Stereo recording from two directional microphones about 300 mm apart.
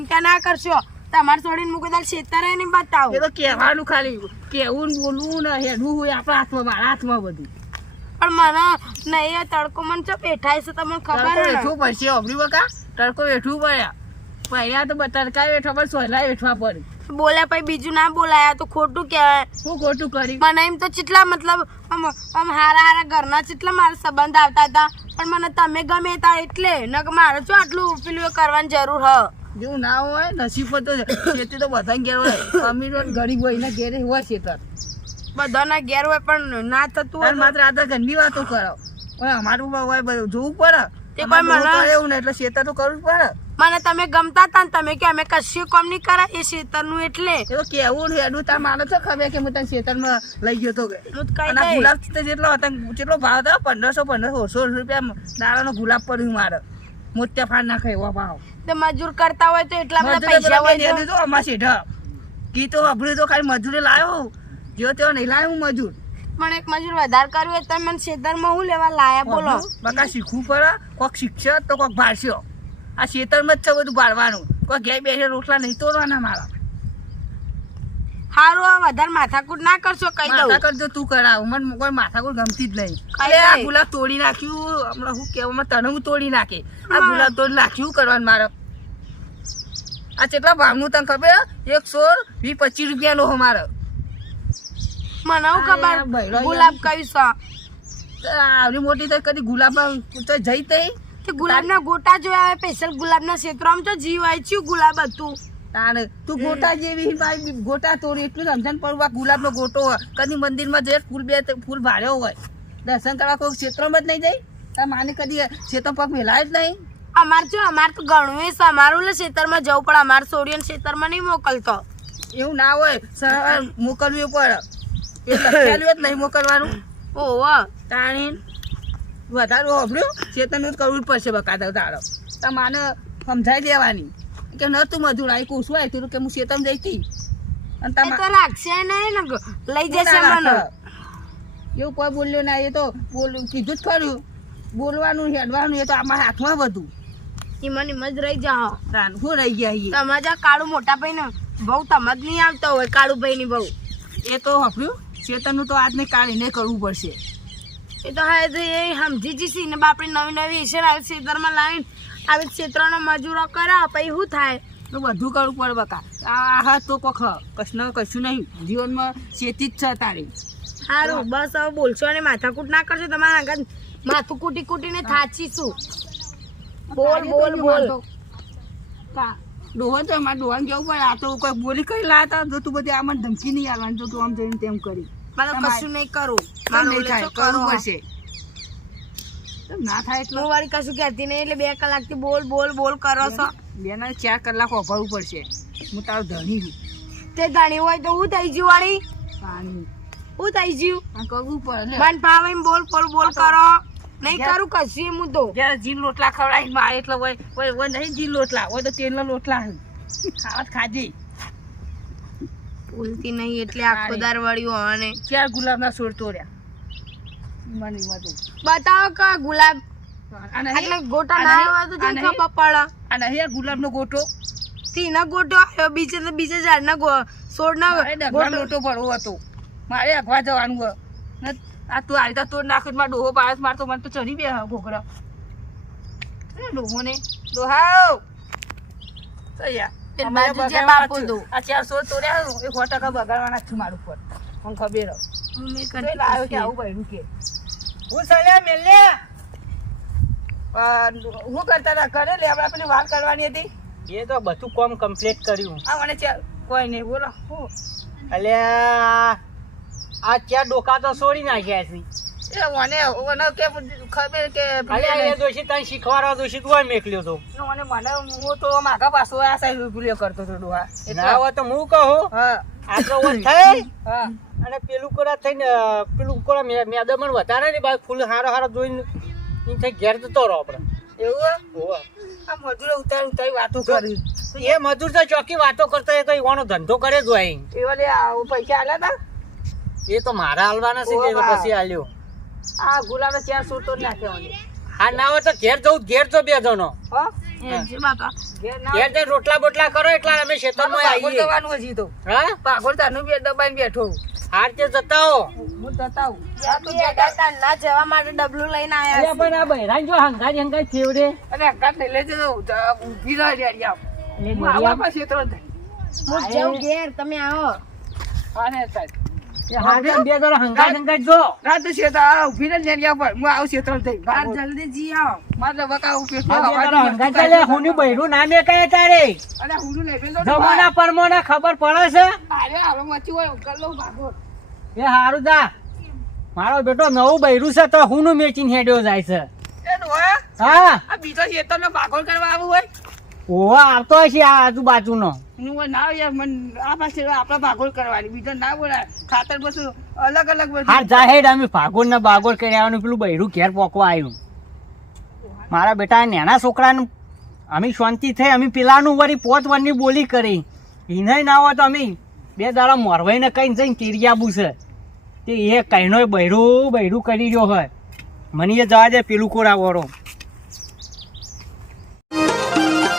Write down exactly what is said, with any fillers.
ચિંતા ના કરશો તમારે છોડીને મૂકી દાલ છેતરે નહીં બતાવો એ તો કહેવાનું ખાલી કેવું બોલવું ને હેડવું હોય આપણા હાથમાં મારા હાથમાં બધું પણ મને નહીં તડકો મને ચો બેઠાય છે તમને ખબર બેઠવું પડશે અબડી બકા તડકો બેઠવું પડ્યા પહેલા તો તડકા બેઠવા પર સોહલા બેઠવા પડે બોલ્યા પછી બીજું ના બોલાયા તો ખોટું કહેવાય શું ખોટું કરી મને એમ તો કેટલા મતલબ આમ આમ હારા હારા ઘરના કેટલા મારા સંબંધ આવતા હતા પણ મને તમે ગમે તા એટલે ન મારે શું આટલું પેલું કરવાની જરૂર હ જેવું ના હોય નસીબ તો ખેતી તો બધા ઘેર હોય અમીર હોય ગરીબ હોય એના ઘેર હોય ખેતર બધાના ઘેર હોય પણ ના થતું હોય માત્ર આ તો ઘરની વાતો કરો અમારું હોય બધું જોવું પડે તે કોઈ મને એવું ને એટલે ખેતર તો કરવું જ પડે મને તમે ગમતા હતા ને તમે કે અમે કશું કામ નહીં કરા એ ખેતરનું એટલે કેવું હેડું તાર માનો છો ખબર કે હું તને ખેતરમાં લઈ ગયો તો ગુલાબ જેટલો હતા જેટલો ભાવ હતો પંદરસો પંદરસો સોળસો રૂપિયા દાડાનો ગુલાબ પડ્યું મારે મોત્યા ફાડ નાખે એવા ભાવ તો મજૂર કરતા હોય તો એટલા બધા પૈસા હોય તો અમાર શેઠા ગીતો અભડ્યું તો ખાલી મજૂરી લાવ્યો જો તેઓ નહીં લાવ્યો હું મજૂર પણ એક મજૂર વધારે કર્યું હોય તમે ખેતરમાં હું લેવા લાયા બોલો બકા શીખવું પડે કોઈક શિક્ષક તો કોઈક ભાષ્યો આ ખેતરમાં જ છે બધું બાળવાનું કોઈ ઘેર બેસે રોટલા નહીં તોડવાના મારા સારું વધારે માથાકૂટ ના કરશો કઈ દઉં કરજો તું કરાવ મને કોઈ માથાકૂટ ગમતી જ નહીં અરે આ ગુલાબ તોડી નાખ્યું હમણાં હું કેવું તને હું તોડી નાખે આ ગુલાબ તોડી નાખ્યું કરવાનું મારે આ કેટલા ભાવનું તને ખબર એકસો વીસ પચીસ રૂપિયાનો હો મારે મને ખબર ગુલાબ કઈ આવડી મોટી તો કદી ગુલાબ તો જઈ તઈ ગુલાબના ગોટા જોયા સ્પેશિયલ ગુલાબના ક્ષેત્રમાં તો જીવ આચ્યું ગુલાબ હતું તાને તું ગોટા જેવી ભાઈ ગોટા તોડી એટલું સમજણ પડવા ગુલાબનો ગોટો કદી મંદિરમાં જઈ ફૂલ બે ફૂલ ભાડ્યો હોય દર્શન કરવા કોઈ ક્ષેત્રમાં જ નહીં જાય તાર માને કદી ક્ષેત્ર પગ મેલાય જ નહીં અમાર જો અમાર તો ઘણું એ અમારું ક્ષેત્રમાં જવું પડે અમારે સોડિયન ક્ષેત્રમાં નહીં મોકલતો એવું ના હોય મોકલવું પડે એટલે જ નહીં મોકલવાનું ઓહો તાણી વધારે હોભળ્યું ચેતન કરવું જ પડશે બકાતા તારો તમારે સમજાઈ દેવાની કે ન તું મજૂર આવી કુશું આવ્યું કે હું ચેતન જઈતી અને તમે રાખશે નહીં ને લઈ જશે મને એવું કોઈ બોલ્યો ના એ તો બોલ કીધું જ ખરું બોલવાનું હેડવાનું એ તો અમારા હાથમાં બધું એ મને મજ રહી જાઓ હું રહી ગયા તમારે જા કાળું મોટા ભાઈ ને બહુ સમજ નહીં આવતો હોય કાળુ ભાઈ ની બહુ એ તો હોભળ્યું ચેતનનું તો આજને કાઢીને કરવું પડશે એ તો હા એ સમજી જઈશી ને બાપડી નવી નવી ઈશ્વર ક્ષેત્રમાં લાવીને આવી ક્ષેત્રનો મજૂરો કરે પછી શું થાય તો બધું કરવું પડે બકા આ હા તો કોખ કશું કશું નહીં જીવનમાં ખેતી જ છે તારી સારું બસ હવે બોલશો અને માથાકૂટ ના કરશો તમારા આગળ માથું કૂટી કૂટીને થાચીશું બોલ બોલ બોલ ડોહન તો મારે ડોહન કેવું પડે આ તો કોઈ બોલી કઈ લાતા જો તું બધી આમાં ધમકી નહીં આવવાની તો તું આમ જઈને તેમ કરી મારે કશું નહીં કરું કરવું પડશે ના થાય એટલે વાળી કશું કહેતી નહીં એટલે બે કલાકથી બોલ બોલ બોલ કરો છો બે ના ચાર કલાક ઉભાવવું પડશે હું તારો ધણી છું તે ધણી હોય તો હું થઈ ગયું વાળી પાણી હું થઈ ગયું આ કરવું પડે મન ભાવે બોલ બોલ બોલ કરો નહીં કરું કશું હું તો જ્યારે જીન લોટલા ખવડાવી મારે એટલે હોય હોય નહીં જીન લોટલા હોય તો તેલના લોટલા ખાવા ખાધી બોલતી નહીં એટલે આખો દાર વાળ્યું અને ચાર ગુલાબના છોડ તોડ્યા મને વાતો બતાવો કે ગુલાબ એટલે ગોટા ના આવ્યો તો તે ખબર પડે અને અહીંયા ગુલાબનો ગોટો તીના ગોટો આવ્યો બીજે તો બીજે ઝાડના છોડના ગોટો ગોટો પડવો હતો મારે અગવા જવાનું આ તું આ રીતે તોડ નાખો મારો ડોહો પાસ મારતો મને તો ચડી બે ઘોઘરા ડોહો ને ડોહાવ આ ચાર છોડ તોડ્યા એ સો ટકા બગાડવાના છું મારું પર મને ખબર લાવ્યો કે આવું બન્યું કે હું સળ્યા મેલે હું કરતા હતા કરે લે આપણે પેલી વાત કરવાની હતી એ તો બધું કામ કમ્પ્લીટ કર્યું આ મને ચાલ કોઈ નહીં બોલો એટલે આ ચાર ડોકા તો છોડી નાખ્યા છે એ મને મને કે ખબર કે અલે એ દોશી તને શીખવાડવા દોશી તું મેકલ્યો તો મને મને હું તો માગા પાછો આ સાઈડ પેલું કરતો હતો ડોહા એટલે હવે તો હું કહું હા આટલો વન થઈ હા અને પેલું કોરા થઈને પેલું કોરા મેદમણ વધારે ને બાદ ફૂલ હારો હારો જોઈને ઈ થઈ ઘેર જતો રહો આપણે એવું હોવા આ મજૂર ઉતાર ઉતારી વાતો કરી એ મજૂર તો ચોકી વાતો કરતા તો ઈવાનો ધંધો કરે જ હોય એવા લે પૈસા આલ્યા તા એ તો મારા હાલવાના છે કે પછી આલ્યો આ ગુલાબને ચાર છોડ નાખ્યો હા ના હોય તો ઘેર જવું ઘેર જો બે જણો હા ઘેર જઈ રોટલા બોટલા કરો એટલા અમે ખેતરમાં આવીએ જવાનું હજી તો હા પાગોળ તાનું બે દબાઈને બેઠો હાર તે જતા હો હું જતા હું આ તો જતા ના જવા માટે ડબલું લઈને આયા છે પણ આ બહેરાન જો હંગાઈ હંગાઈ ફેવરે અને હંગાઈ લઈ લેજો ઊભી રહી યાર યાર હું આવા પાસે ખેતર જ હું જાઉં ઘેર તમે આવો હા ને સાહેબ હાડે બે જરા હંગાઈ હંગાઈ જો રાત શેતા ઊભી ને નેરિયા પર હું આવ શેતળ થઈ બાર જલ્દી જી આવ મારે બકા ઉભી બે જરા હંગાઈ ચાલે હુની બૈરું ના મે કહે તારે અરે હુનું લેવેલો જમાના પરમોને ખબર પડે છે અરે હવે મચી હોય ગલ્લો ભાગો એ હારું જા મારો બેટો નવું બૈરું છે તો હુનું મેચિંગ હેડ્યો જાય છે એ ડોહા હા આ બીજો શેતળનો ભાગોળ કરવા આવું હોય ઓવા આવતો છે આ આજુબાજુનો હું ના યાર મન આ પાસે આપડા ભાગોળ કરવાની બીજો ના બોલાય ખાતર બધું અલગ અલગ બધું હા જાહેર અમે ભાગોળ ને ભાગોળ કરી આવવાનું પેલું બૈરું ઘેર પોકવા આવ્યું મારા બેટા નાના છોકરાને અમે શાંતિ થઈ અમે પેલાનું વળી પોત વરની બોલી કરી એને ના હોય તો અમે બે દાડા મોરવાઈને કઈ જઈને તીરિયાબુ છે તે એ કઈનો બૈરું બૈરું કરી રહ્યો હોય મને એ જવા દે પેલું કોરા વળો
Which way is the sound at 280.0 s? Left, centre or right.
Centre.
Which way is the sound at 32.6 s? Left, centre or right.
Centre.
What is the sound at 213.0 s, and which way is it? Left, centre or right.
Speech, centre.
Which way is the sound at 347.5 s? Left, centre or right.
Centre.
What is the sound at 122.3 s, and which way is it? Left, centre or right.
Speech, centre.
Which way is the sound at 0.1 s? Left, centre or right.
Centre.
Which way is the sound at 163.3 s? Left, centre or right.
Centre.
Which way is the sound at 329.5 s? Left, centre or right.
Centre.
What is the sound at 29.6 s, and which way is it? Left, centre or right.
A man's voice, centre.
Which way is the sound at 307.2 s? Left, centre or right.
Centre.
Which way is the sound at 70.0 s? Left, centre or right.
Centre.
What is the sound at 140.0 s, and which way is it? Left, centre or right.
Speech, centre.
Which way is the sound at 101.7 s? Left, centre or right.
Centre.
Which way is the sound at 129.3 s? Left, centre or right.
Centre.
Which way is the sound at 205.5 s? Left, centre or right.
Centre.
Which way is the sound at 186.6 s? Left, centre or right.
Centre.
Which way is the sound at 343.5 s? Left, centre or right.
Centre.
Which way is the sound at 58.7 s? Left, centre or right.
Centre.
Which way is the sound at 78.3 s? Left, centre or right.
Centre.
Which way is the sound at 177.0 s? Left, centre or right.
Centre.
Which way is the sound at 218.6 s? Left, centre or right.
Centre.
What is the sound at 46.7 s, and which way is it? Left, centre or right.
Speech, centre.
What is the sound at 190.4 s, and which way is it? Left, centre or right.
Speech, centre.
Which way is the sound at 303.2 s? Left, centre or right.
Centre.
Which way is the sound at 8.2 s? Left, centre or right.
Centre.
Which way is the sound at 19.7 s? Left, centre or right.
Centre.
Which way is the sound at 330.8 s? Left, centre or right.
Centre.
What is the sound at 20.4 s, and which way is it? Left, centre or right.
Speech, centre.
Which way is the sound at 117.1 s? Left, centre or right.
Centre.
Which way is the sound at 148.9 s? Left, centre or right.
Centre.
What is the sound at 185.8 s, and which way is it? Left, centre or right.
Speech, centre.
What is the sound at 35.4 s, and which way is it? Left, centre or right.
Speech, centre.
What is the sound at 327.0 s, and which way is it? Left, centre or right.
Speech, centre.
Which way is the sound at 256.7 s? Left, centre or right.
Centre.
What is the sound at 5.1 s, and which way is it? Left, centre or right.
Speech, left.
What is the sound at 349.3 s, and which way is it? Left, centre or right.
Speech, left.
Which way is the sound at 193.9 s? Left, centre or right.
Centre.